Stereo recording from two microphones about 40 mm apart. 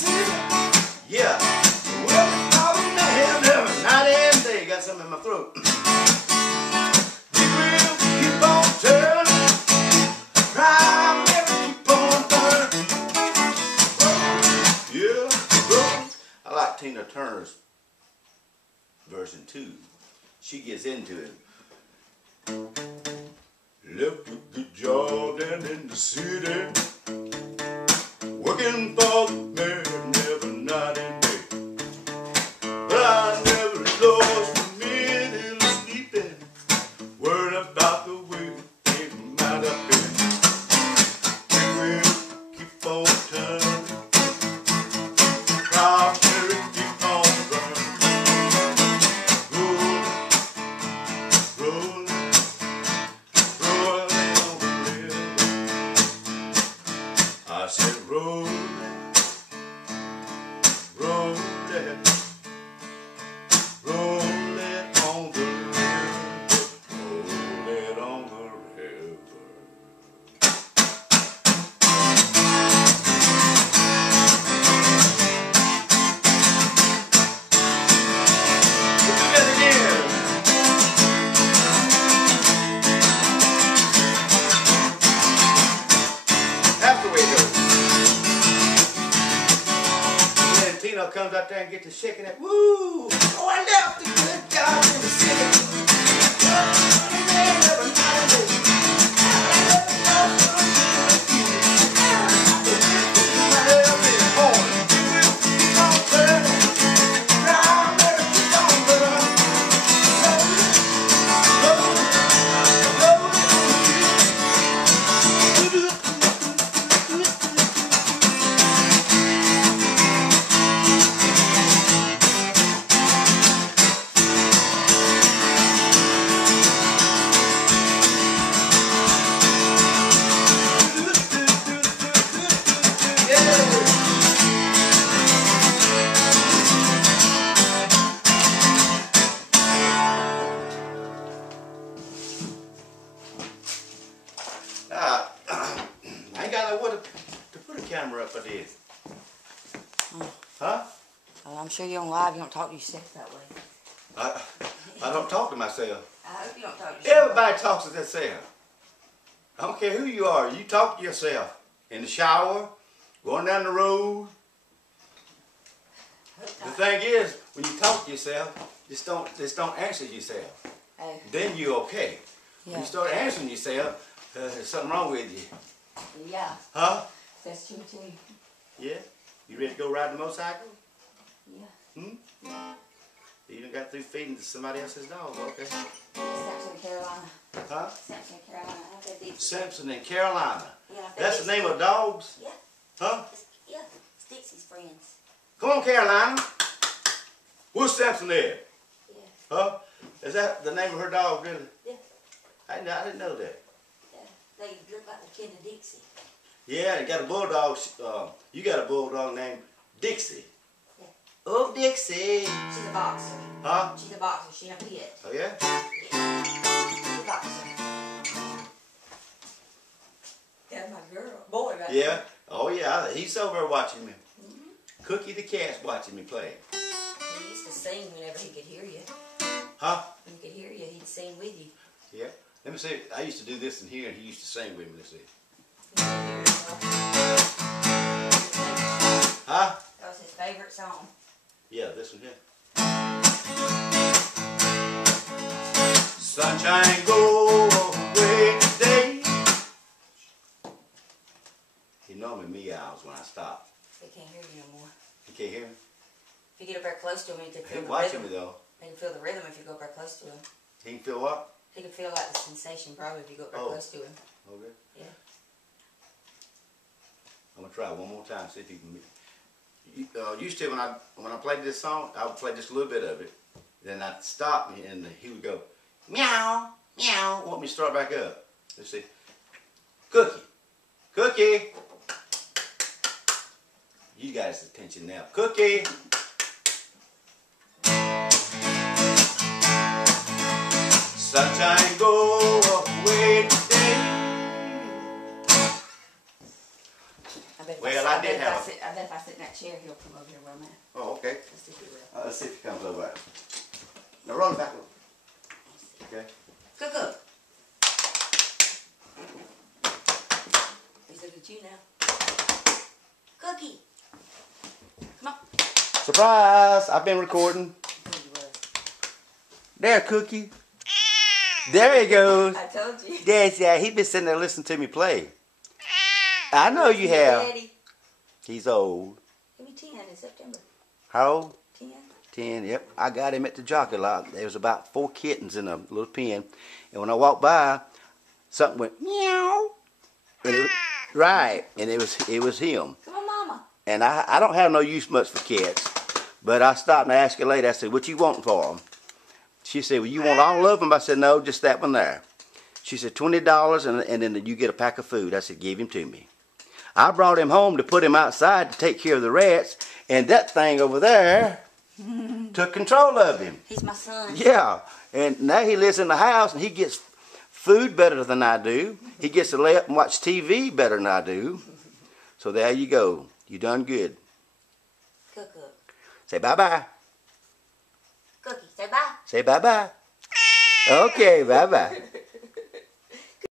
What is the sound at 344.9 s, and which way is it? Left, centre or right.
Speech, centre.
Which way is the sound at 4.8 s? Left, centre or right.
Centre.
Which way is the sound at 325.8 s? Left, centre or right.
Centre.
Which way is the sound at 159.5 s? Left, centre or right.
Centre.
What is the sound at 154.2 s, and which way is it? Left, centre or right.
Speech, centre.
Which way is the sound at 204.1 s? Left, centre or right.
Centre.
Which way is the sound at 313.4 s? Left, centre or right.
Centre.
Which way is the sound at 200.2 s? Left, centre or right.
Centre.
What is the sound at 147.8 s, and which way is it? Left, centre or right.
Speech, centre.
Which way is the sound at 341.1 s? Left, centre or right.
Centre.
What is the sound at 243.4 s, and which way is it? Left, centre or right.
Music, centre.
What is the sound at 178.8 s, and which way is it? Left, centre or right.
Speech, centre.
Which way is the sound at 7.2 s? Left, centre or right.
Centre.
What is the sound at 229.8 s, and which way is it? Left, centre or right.
Speech, centre.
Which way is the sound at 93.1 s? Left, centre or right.
Centre.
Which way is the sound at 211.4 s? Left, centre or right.
Centre.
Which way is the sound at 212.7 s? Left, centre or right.
Centre.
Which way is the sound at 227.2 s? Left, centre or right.
Centre.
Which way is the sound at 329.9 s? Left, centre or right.
Left.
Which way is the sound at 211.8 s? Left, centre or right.
Centre.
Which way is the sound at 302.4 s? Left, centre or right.
Right.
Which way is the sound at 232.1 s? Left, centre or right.
Centre.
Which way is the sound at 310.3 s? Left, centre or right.
Centre.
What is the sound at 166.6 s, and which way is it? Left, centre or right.
Speech, centre.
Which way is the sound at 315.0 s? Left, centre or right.
Centre.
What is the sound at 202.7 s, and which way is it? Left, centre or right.
Speech, centre.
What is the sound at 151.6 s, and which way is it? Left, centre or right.
Speech, centre.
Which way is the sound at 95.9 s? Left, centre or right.
Centre.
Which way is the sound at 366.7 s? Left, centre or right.
Centre.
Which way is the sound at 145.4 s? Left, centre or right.
Centre.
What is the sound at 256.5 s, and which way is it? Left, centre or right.
Speech, left.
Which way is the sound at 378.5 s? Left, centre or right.
Left.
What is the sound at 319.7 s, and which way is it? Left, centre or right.
Speech, centre.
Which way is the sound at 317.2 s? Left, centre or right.
Centre.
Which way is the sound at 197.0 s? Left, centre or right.
Centre.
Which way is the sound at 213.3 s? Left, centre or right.
Centre.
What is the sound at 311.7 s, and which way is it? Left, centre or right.
Typing, centre.